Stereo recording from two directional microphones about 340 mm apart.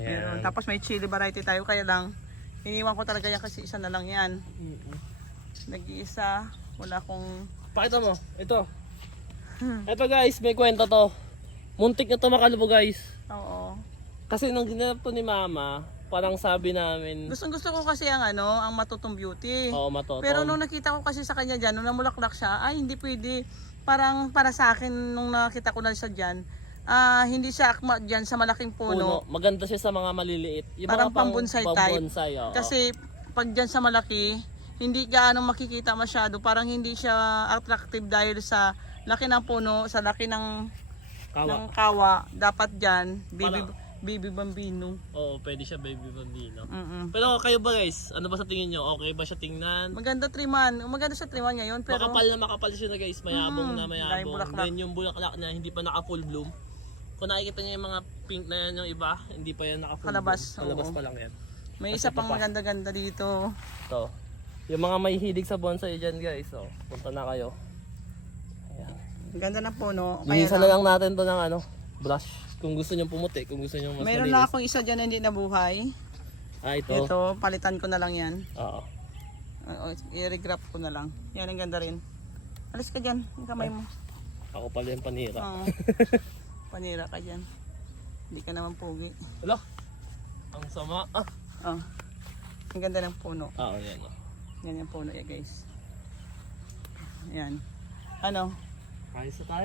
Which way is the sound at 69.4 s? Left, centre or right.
Centre.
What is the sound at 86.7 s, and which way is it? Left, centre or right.
Speech, centre.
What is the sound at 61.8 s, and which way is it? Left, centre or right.
A man's voice, centre.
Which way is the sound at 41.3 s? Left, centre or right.
Left.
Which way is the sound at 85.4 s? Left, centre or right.
Centre.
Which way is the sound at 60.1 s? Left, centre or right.
Centre.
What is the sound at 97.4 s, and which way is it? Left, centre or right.
Speech, centre.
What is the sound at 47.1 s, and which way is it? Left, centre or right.
Speech, centre.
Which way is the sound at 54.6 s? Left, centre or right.
Left.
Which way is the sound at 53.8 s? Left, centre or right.
Left.